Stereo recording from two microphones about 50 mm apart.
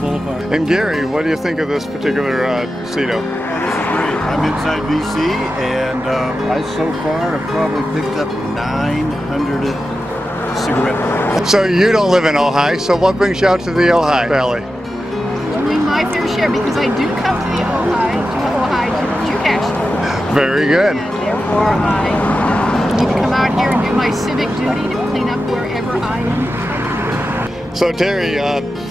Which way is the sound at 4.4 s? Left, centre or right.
Centre.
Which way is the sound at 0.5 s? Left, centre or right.
Centre.